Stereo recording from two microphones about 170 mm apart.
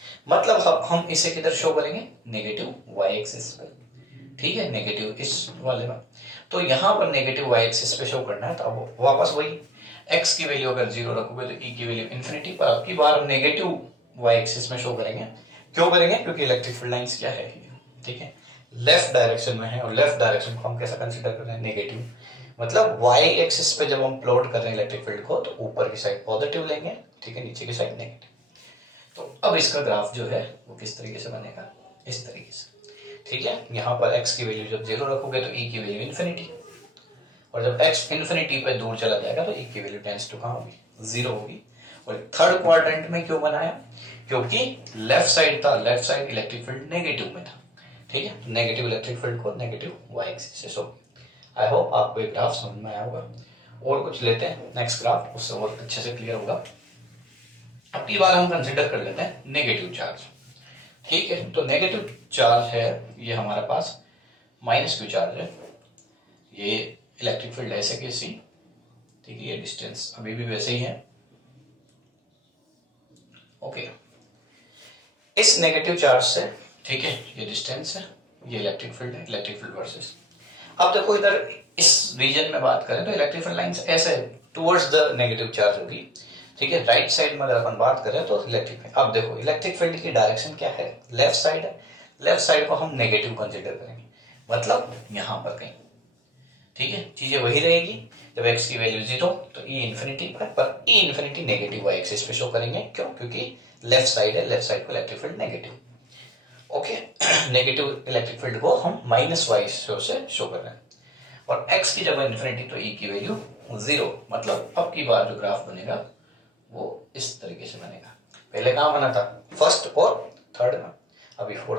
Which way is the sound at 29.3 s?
15° right (ahead or behind).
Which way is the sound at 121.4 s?
25° right (ahead or behind).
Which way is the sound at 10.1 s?
5° left (ahead or behind).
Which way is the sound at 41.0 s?
15° right (ahead or behind).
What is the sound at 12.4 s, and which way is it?
Speech, 10° right (ahead or behind).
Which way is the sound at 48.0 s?
20° right (ahead or behind).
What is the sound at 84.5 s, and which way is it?
Speech, 20° right (ahead or behind).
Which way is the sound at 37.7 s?
20° right (ahead or behind).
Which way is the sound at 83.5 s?
10° right (ahead or behind).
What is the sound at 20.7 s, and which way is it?
Speech, 20° right (ahead or behind).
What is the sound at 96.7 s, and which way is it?
Speech, 15° right (ahead or behind).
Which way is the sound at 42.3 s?
15° right (ahead or behind).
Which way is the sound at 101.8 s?
20° right (ahead or behind).